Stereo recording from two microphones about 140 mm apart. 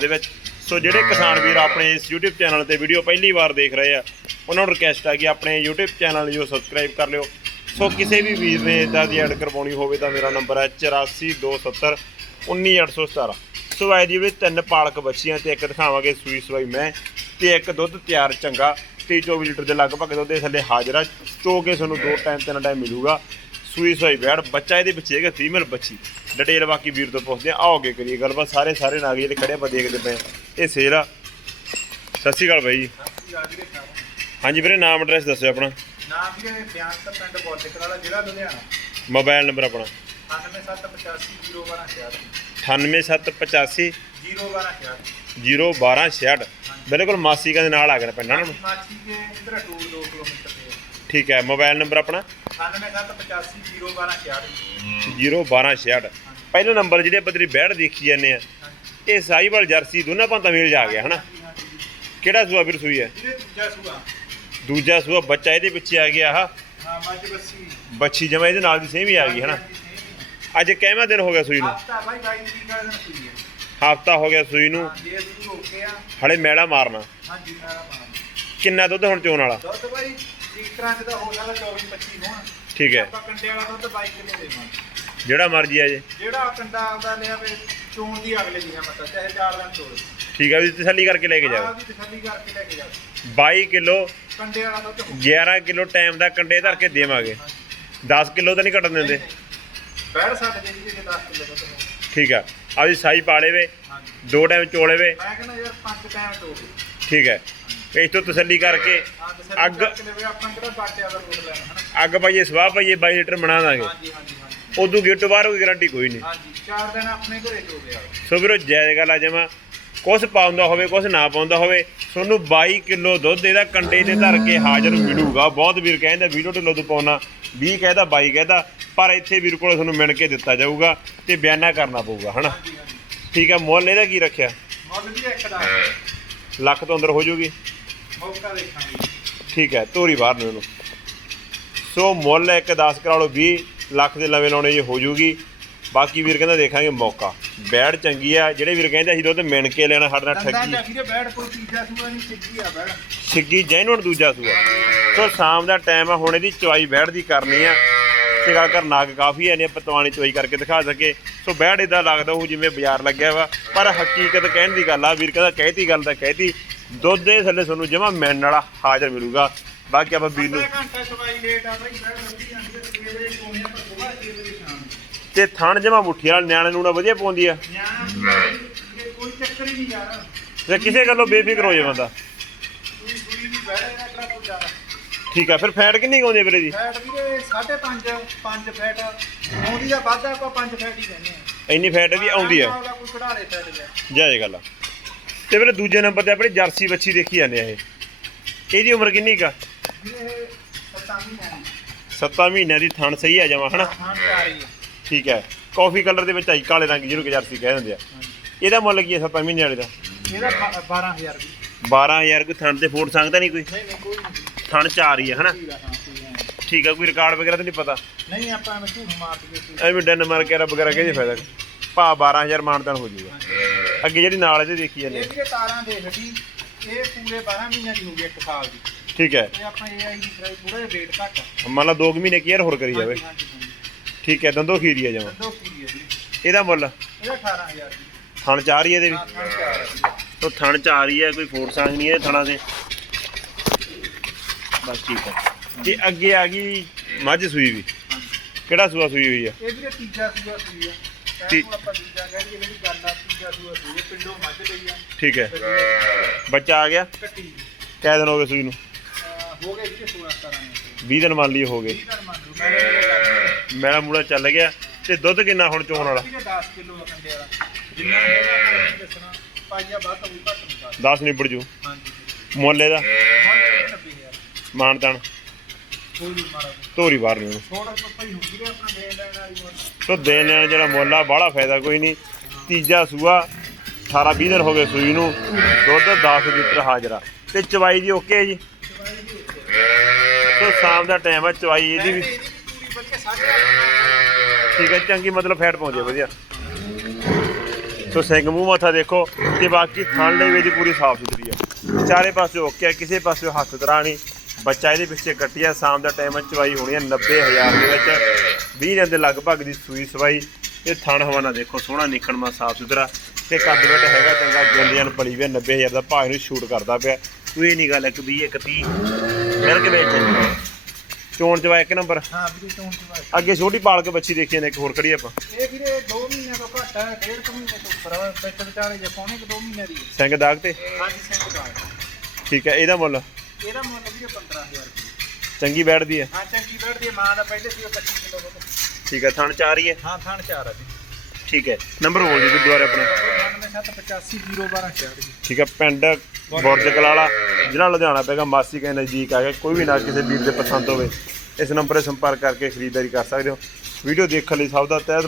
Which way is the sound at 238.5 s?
20° left (ahead or behind).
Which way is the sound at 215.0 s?
5° right (ahead or behind).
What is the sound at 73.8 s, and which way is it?
Speech, 10° left (ahead or behind).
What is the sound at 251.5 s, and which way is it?
Speech, 10° left (ahead or behind).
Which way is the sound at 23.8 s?
5° left (ahead or behind).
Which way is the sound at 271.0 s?
10° left (ahead or behind).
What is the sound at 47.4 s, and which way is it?
A man's voice, 5° left (ahead or behind).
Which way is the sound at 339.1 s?
20° left (ahead or behind).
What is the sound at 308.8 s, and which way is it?
A man's voice, 15° left (ahead or behind).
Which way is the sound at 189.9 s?
5° left (ahead or behind).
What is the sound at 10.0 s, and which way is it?
Speech, 20° right (ahead or behind).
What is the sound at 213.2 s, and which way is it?
Speech, centre (ahead or behind).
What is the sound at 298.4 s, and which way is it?
Speech, 5° right (ahead or behind).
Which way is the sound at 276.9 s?
15° left (ahead or behind).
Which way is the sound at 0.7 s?
5° left (ahead or behind).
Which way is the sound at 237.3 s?
15° left (ahead or behind).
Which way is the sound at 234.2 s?
10° left (ahead or behind).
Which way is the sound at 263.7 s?
10° left (ahead or behind).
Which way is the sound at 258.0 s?
20° left (ahead or behind).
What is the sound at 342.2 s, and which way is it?
Speech, 25° right (ahead or behind).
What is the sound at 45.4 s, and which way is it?
A man's voice, 5° left (ahead or behind).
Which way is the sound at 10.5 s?
Centre (ahead or behind).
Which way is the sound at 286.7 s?
5° left (ahead or behind).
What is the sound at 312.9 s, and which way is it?
A man's voice, 10° left (ahead or behind).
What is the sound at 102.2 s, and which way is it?
A man's voice, 10° left (ahead or behind).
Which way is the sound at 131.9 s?
10° right (ahead or behind).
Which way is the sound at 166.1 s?
10° left (ahead or behind).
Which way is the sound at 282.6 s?
15° left (ahead or behind).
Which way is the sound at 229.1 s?
10° left (ahead or behind).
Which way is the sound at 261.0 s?
15° left (ahead or behind).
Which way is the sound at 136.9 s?
10° left (ahead or behind).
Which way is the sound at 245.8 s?
25° left (ahead or behind).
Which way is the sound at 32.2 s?
5° left (ahead or behind).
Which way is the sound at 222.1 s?
10° left (ahead or behind).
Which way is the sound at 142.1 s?
10° left (ahead or behind).